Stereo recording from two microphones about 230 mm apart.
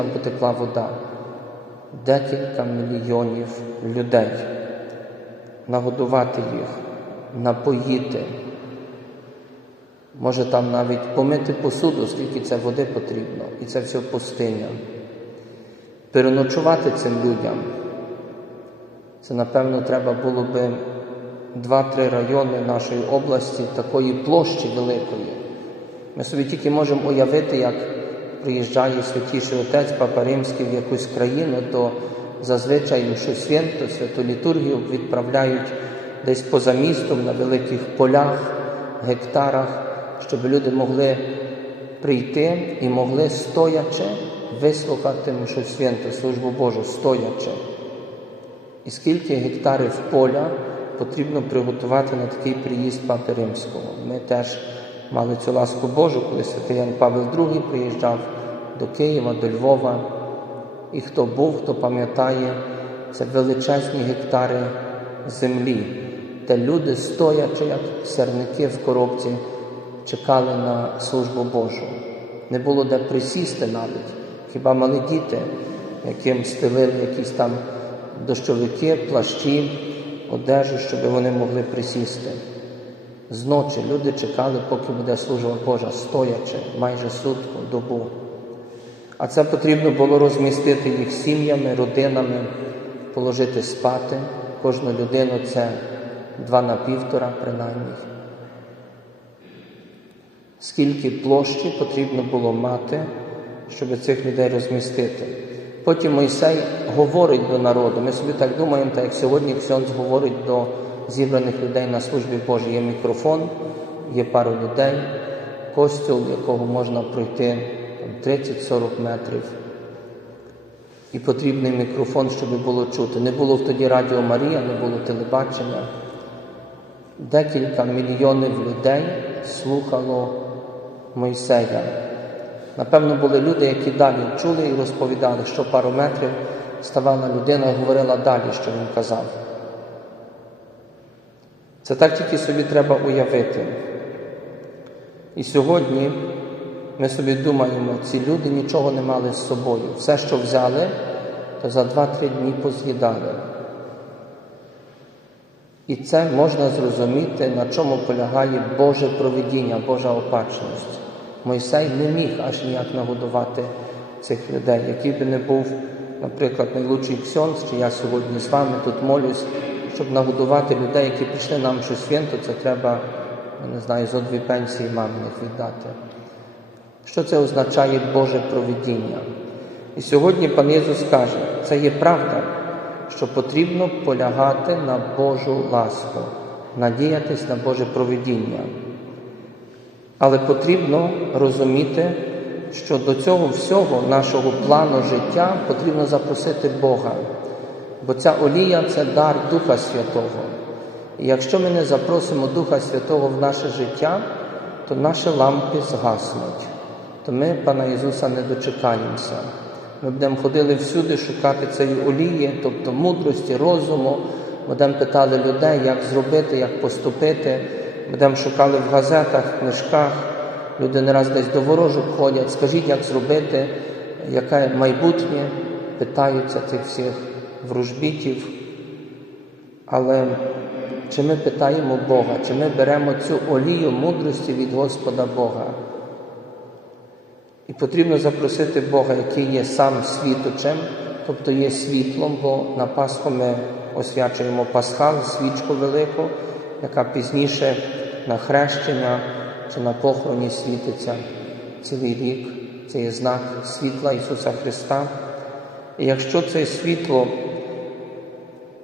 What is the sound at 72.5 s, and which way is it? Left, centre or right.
A man's voice, centre.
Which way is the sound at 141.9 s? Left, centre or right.
Centre.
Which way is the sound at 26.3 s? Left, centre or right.
Centre.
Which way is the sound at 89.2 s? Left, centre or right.
Centre.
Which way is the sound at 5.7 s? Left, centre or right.
Centre.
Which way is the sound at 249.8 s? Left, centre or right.
Centre.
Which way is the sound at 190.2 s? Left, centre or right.
Centre.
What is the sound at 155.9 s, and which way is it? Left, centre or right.
A man's voice, centre.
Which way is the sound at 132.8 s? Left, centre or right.
Centre.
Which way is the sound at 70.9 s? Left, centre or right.
Centre.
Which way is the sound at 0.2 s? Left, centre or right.
Centre.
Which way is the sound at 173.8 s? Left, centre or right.
Centre.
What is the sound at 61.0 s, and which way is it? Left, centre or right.
A man's voice, centre.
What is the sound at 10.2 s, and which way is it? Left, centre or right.
A man's voice, centre.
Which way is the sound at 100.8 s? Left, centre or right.
Centre.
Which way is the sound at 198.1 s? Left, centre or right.
Centre.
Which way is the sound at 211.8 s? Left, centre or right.
Centre.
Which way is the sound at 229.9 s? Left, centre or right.
Centre.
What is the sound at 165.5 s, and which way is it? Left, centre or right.
A man's voice, centre.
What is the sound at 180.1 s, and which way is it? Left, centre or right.
A man's voice, centre.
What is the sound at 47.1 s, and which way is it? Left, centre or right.
A man's voice, centre.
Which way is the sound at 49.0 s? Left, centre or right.
Centre.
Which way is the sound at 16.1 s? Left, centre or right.
Centre.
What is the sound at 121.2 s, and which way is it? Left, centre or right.
A man's voice, centre.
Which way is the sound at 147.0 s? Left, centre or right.
Centre.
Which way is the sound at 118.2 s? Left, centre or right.
Centre.